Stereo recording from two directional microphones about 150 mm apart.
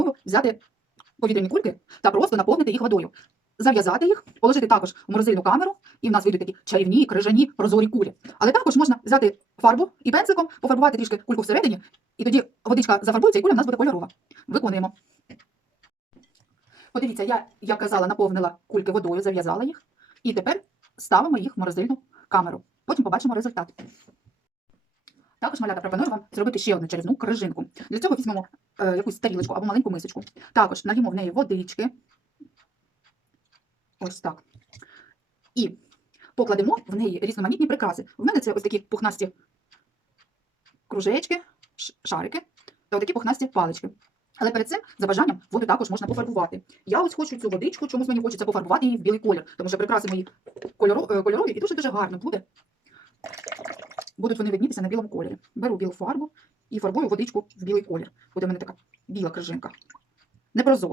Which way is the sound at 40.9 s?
20° left (ahead or behind).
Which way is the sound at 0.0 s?
25° left (ahead or behind).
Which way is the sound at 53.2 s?
20° right (ahead or behind).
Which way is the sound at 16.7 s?
25° left (ahead or behind).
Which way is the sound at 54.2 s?
25° left (ahead or behind).